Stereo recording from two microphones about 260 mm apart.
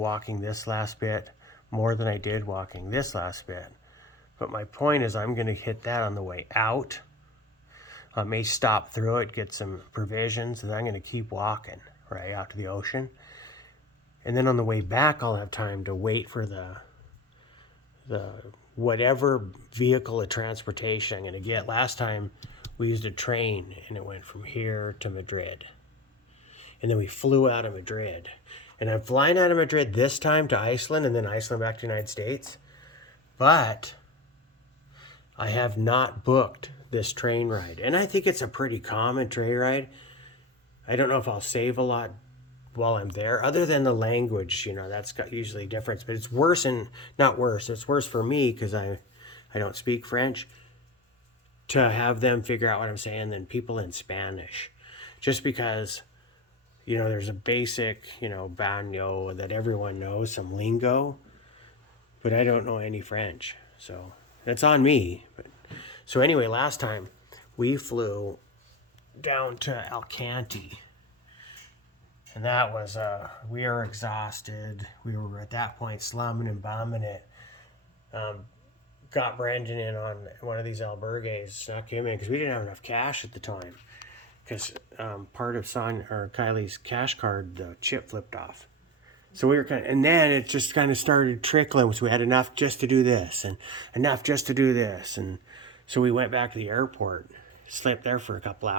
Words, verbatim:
walking this last bit more than I did walking this last bit. But my point is I'm going to hit that on the way out. I may stop through it, get some provisions, and then I'm going to keep walking right out to the ocean. And then on the way back, I'll have time to wait for the the whatever vehicle of transportation I'm going to get. Last time we used a train, and it went from here to Madrid. And then we flew out of Madrid. And I'm flying out of Madrid this time to Iceland, and then Iceland back to the United States. But I have not booked this train ride. And I think it's a pretty common train ride. I don't know if I'll save a lot while I'm there, other than the language, you know, that's got usually a difference. But it's worse, and not worse, it's worse for me because I, I don't speak French, to have them figure out what I'm saying than people in Spanish. Just because, you know, there's a basic, you know, baño that everyone knows, some lingo, but I don't know any French. So that's on me. But so anyway, last time we flew down to Alicante, and that was, uh, we were exhausted. We were at that point slumming and bombing it. Um, got Brandon in on one of these albergues, snuck him in because we didn't have enough cash at the time. Because um, part of Sonia or Kylie's cash card, the chip flipped off. So we were kind of, and then it just kind of started trickling. So we had enough just to do this and enough just to do this. And so we went back to the airport, slept there for a couple hours.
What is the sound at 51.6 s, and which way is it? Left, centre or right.
Speech, left.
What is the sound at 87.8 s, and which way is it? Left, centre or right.
Speech, centre.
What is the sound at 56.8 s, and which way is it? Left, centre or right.
Speech, centre.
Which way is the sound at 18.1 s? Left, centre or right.
Centre.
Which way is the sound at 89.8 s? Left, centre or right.
Centre.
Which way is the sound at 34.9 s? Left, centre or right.
Centre.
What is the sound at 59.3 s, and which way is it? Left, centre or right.
Speech, left.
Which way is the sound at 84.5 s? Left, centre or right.
Centre.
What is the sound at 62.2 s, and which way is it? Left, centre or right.
Speech, left.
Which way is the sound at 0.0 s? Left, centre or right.
Centre.